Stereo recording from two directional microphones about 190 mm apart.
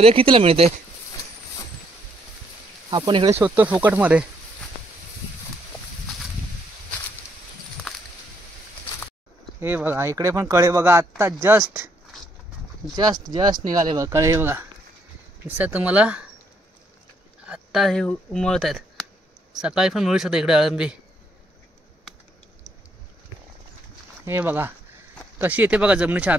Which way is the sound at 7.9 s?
Centre (ahead or behind).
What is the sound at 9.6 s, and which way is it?
Speech, 10° right (ahead or behind).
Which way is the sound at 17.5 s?
5° right (ahead or behind).